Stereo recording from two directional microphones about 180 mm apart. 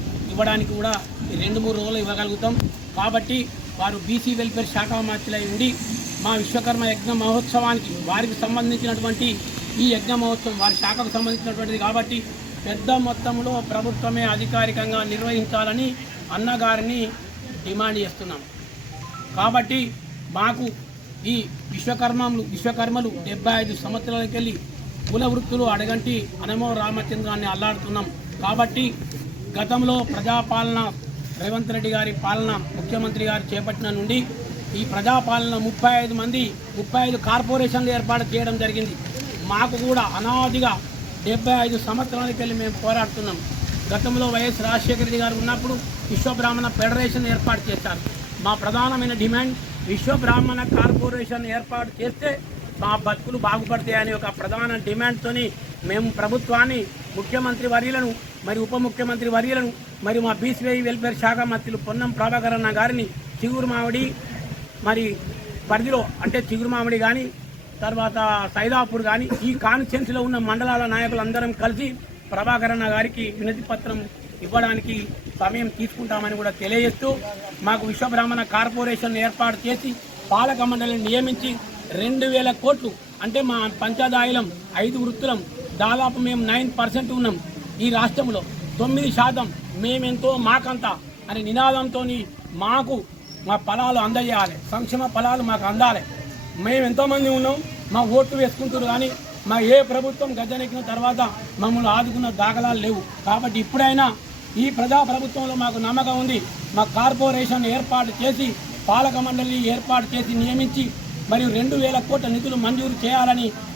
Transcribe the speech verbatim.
ఇవ్వడానికి కూడా రెండు మూడు రోజులు ఇవ్వగలుగుతాం. కాబట్టి వారు బీసీ వెల్ఫేర్ శాఖ మంత్రులై ఉండి మా విశ్వకర్మ యజ్ఞ మహోత్సవానికి వారికి సంబంధించినటువంటి ఈ యజ్ఞ మహోత్సవం వారి శాఖకు సంబంధించినటువంటిది కాబట్టి పెద్ద మొత్తంలో ప్రభుత్వమే అధికారికంగా నిర్వహించాలని అన్నగారిని డిమాండ్ చేస్తున్నాం. కాబట్టి మాకు ఈ విశ్వకర్మలు విశ్వకర్మలు డెబ్బై ఐదు సంవత్సరాలకి వెళ్ళి కుల వృత్తులు అడగంటి అనమో రామచంద్రాన్ని అల్లాడుతున్నాం. కాబట్టి గతంలో ప్రజాపాలన రేవంత్ రెడ్డి గారి పాలన ముఖ్యమంత్రి గారు చేపట్టిన నుండి ఈ ప్రజాపాలన ముప్పై ఐదు మంది ముప్పై ఐదు కార్పొరేషన్లు ఏర్పాటు చేయడం జరిగింది. మాకు కూడా అనాదిగా డెబ్బై ఐదు సంవత్సరాలకి వెళ్ళి మేము పోరాడుతున్నాం. గతంలో వైఎస్ రాజశేఖర రెడ్డి గారు ఉన్నప్పుడు విశ్వబ్రాహ్మణ ఫెడరేషన్ ఏర్పాటు చేశారు. మా ప్రధానమైన డిమాండ్ విశ్వబ్రాహ్మణ కార్పొరేషన్ ఏర్పాటు చేస్తే మా బతుకులు బాగుపడతాయని ఒక ప్రధాన డిమాండ్తో మేము ప్రభుత్వాన్ని ముఖ్యమంత్రి వర్యులను మరి ఉప ముఖ్యమంత్రి వర్యులను మరి మా బీసీ వెల్ఫేర్ శాఖ మంత్రులు పొన్నం ప్రభాకర్ అన్న గారిని చిగురుమామిడి మరి పరిధిలో అంటే చిగురుమామిడి కానీ తర్వాత సైదాపూర్ కానీ ఈ కాన్స్టిట్యున్సీలో ఉన్న మండలాల నాయకులందరం కలిసి ప్రభాకర్ అన్న గారికి వినతి పత్రం ఇవ్వడానికి సమయం తీసుకుంటామని కూడా తెలియజేస్తూ మాకు విశ్వబ్రాహ్మణ కార్పొరేషన్ ఏర్పాటు చేసి పాలక మండలిని నియమించి రెండు వేల కోట్లు అంటే మా పంచదాయిలం ఐదు వృత్తులం దాదాపు మేము నైన్ పర్సెంట్ ఉన్నాం. ఈ రాష్ట్రంలో తొమ్మిది శాతం మేమెంతో మాకంతా అనే నినాదంతో మాకు మా ఫలాలు అందజేయాలి, సంక్షేమ ఫలాలు మాకు అందాలి. మేము ఎంతోమంది ఉన్నాం, మా ఓట్లు వేసుకుంటారు కానీ మా ఏ ప్రభుత్వం గద్దెనెక్కిన తర్వాత మమ్మల్ని ఆదుకున్న దాఖలాలు లేవు. కాబట్టి ఇప్పుడైనా ఈ ప్రజా ప్రభుత్వంలో మాకు నమ్మకం ఉంది. మా కార్పొరేషన్ ఏర్పాటు చేసి పాలక మండలిని ఏర్పాటు చేసి నియమించి మరియు రెండు వేల కోట్ల నిధులు మంజూరు చేయాలని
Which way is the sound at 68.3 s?
10° right (ahead or behind).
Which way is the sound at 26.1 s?
30° left (ahead or behind).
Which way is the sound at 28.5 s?
30° left (ahead or behind).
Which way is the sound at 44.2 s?
5° right (ahead or behind).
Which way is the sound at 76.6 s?
Centre (ahead or behind).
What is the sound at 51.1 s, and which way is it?
A man's voice, centre (ahead or behind).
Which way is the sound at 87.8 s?
Centre (ahead or behind).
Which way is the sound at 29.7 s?
Centre (ahead or behind).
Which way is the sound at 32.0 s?
5° right (ahead or behind).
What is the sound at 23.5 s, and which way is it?
Speech, 5° right (ahead or behind).